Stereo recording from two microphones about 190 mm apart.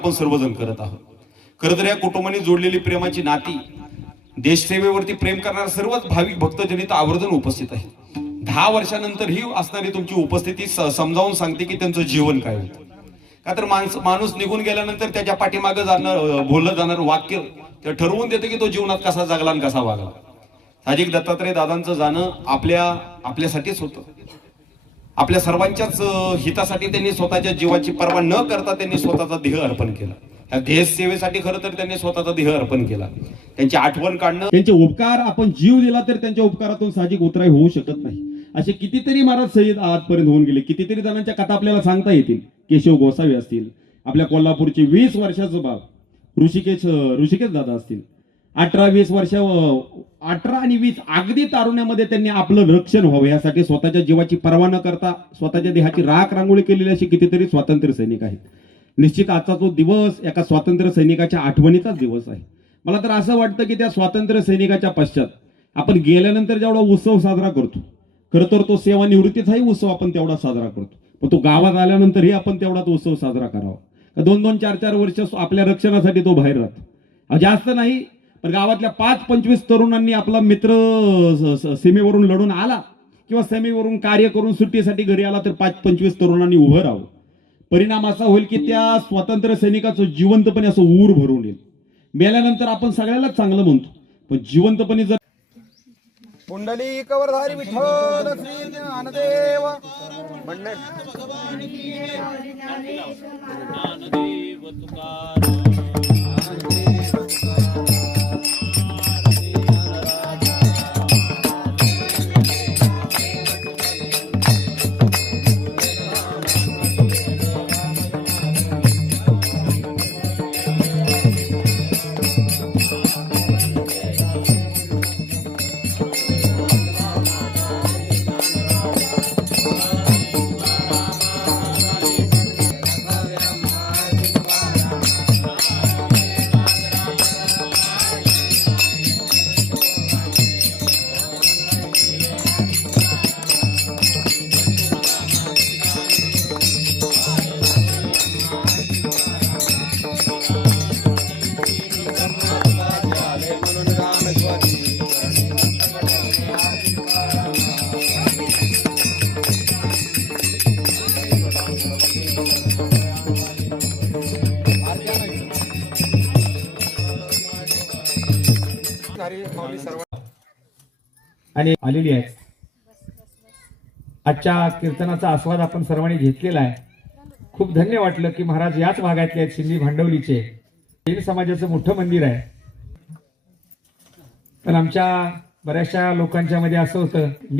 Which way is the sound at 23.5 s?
5° left (ahead or behind).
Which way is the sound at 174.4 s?
10° left (ahead or behind).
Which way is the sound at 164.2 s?
45° left (ahead or behind).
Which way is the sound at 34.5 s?
40° left (ahead or behind).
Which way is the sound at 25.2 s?
5° left (ahead or behind).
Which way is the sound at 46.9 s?
45° left (ahead or behind).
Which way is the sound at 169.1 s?
Centre (ahead or behind).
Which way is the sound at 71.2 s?
45° left (ahead or behind).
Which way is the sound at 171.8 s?
10° left (ahead or behind).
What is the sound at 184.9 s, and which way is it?
Speech, 5° left (ahead or behind).